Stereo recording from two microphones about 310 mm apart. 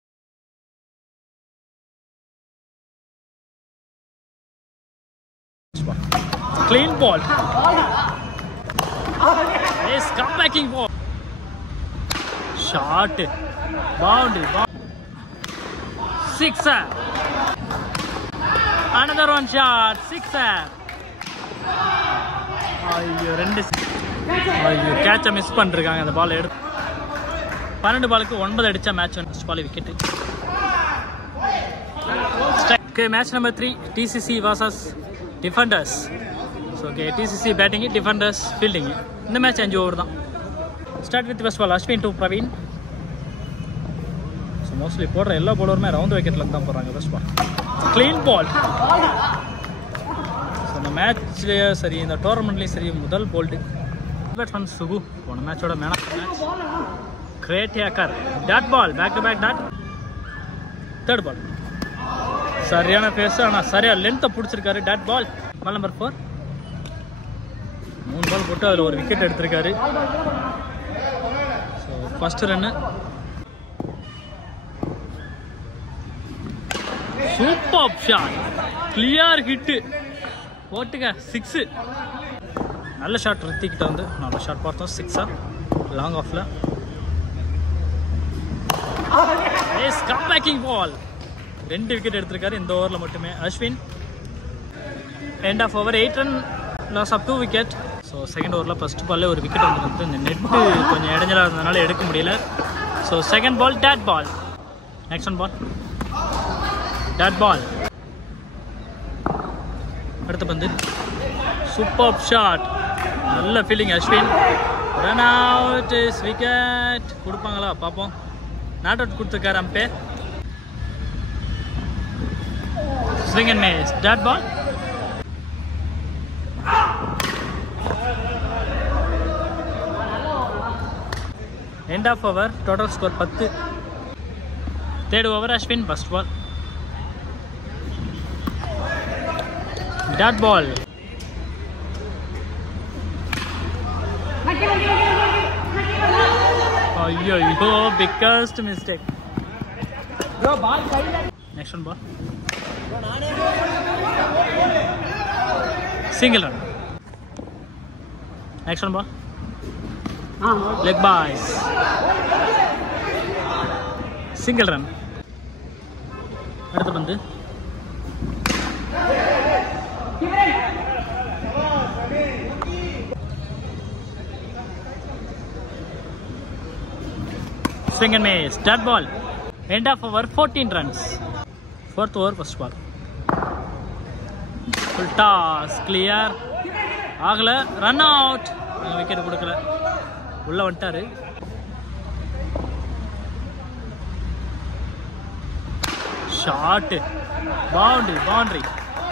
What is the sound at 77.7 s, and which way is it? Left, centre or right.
A man's voice, centre.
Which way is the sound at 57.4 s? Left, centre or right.
Centre.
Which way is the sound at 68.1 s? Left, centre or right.
Centre.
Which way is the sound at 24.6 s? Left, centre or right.
Centre.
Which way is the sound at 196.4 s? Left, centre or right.
Centre.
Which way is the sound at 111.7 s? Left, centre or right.
Centre.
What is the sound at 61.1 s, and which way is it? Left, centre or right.
Speech, centre.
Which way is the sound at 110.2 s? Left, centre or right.
Centre.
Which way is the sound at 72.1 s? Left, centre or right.
Centre.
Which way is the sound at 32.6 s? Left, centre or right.
Centre.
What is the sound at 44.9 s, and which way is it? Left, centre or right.
Speech, centre.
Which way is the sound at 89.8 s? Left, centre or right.
Centre.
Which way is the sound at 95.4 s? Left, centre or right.
Centre.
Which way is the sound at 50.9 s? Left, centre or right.
Centre.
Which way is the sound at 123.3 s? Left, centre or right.
Centre.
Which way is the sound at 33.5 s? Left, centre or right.
Right.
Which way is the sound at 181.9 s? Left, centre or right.
Centre.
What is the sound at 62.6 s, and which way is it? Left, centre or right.
Speech, centre.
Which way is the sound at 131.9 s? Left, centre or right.
Centre.